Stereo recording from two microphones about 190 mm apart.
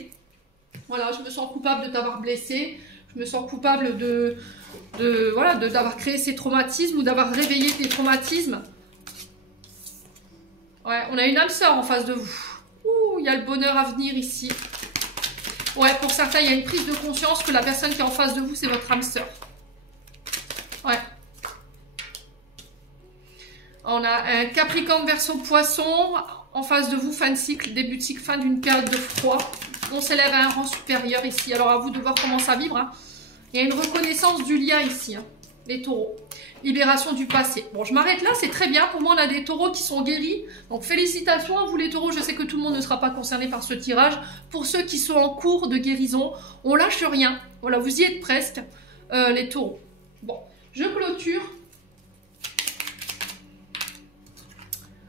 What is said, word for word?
Voilà, je me sens coupable de t'avoir blessé. Je me sens coupable de, de voilà, de d'avoir créé ces traumatismes ou d'avoir réveillé tes traumatismes. Ouais, on a une âme sœur en face de vous. Ouh, il y a le bonheur à venir ici. Ouais, pour certains, il y a une prise de conscience que la personne qui est en face de vous, c'est votre âme sœur. Ouais. On a un Capricorne, Verseau, Poisson. En face de vous, fin de cycle, début de cycle, fin d'une période de froid. On s'élève à un rang supérieur ici. Alors, à vous de voir comment ça vibre. Hein. Il y a une reconnaissance du lien ici, hein, les taureaux. Libération du passé. Bon, je m'arrête là, c'est très bien. Pour moi, on a des taureaux qui sont guéris. Donc, félicitations à vous les taureaux. Je sais que tout le monde ne sera pas concerné par ce tirage. Pour ceux qui sont en cours de guérison, on lâche rien. Voilà, vous y êtes presque, euh, les taureaux. Bon, je clôture.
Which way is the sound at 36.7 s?
60° right (ahead or behind).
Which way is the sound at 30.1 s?
60° right (ahead or behind).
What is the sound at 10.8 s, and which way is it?
Speech, 60° right (ahead or behind).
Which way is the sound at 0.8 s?
60° right (ahead or behind).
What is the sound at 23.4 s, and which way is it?
Speech, 60° right (ahead or behind).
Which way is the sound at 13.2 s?
60° right (ahead or behind).